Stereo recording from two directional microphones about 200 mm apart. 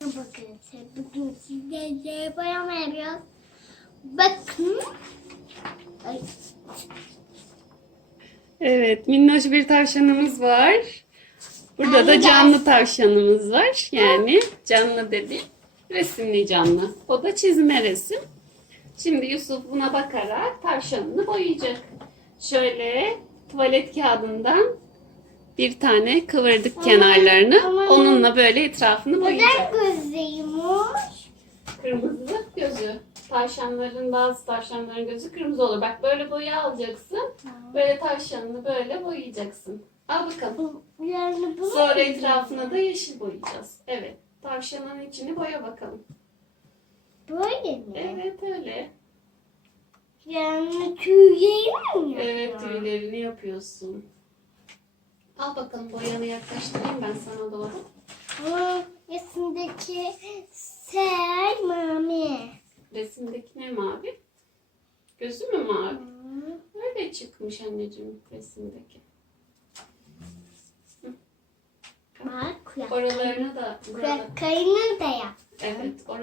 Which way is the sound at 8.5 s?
35° right (ahead or behind).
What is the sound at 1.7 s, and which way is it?
Child singing, centre (ahead or behind).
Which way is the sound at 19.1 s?
40° right (ahead or behind).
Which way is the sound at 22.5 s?
35° right (ahead or behind).